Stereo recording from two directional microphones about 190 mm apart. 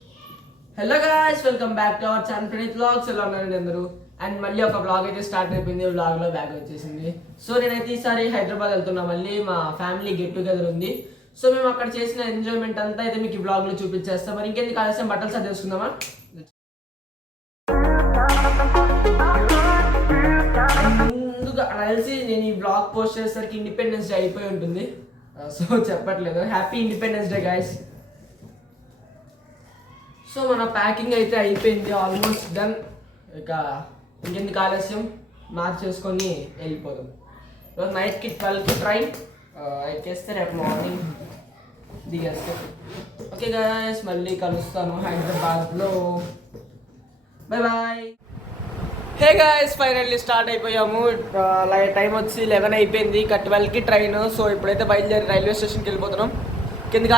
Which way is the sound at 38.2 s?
5° left (ahead or behind).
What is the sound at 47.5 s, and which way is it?
A man's voice, centre (ahead or behind).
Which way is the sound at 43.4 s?
Centre (ahead or behind).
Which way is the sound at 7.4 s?
5° left (ahead or behind).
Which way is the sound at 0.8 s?
5° left (ahead or behind).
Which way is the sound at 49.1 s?
Centre (ahead or behind).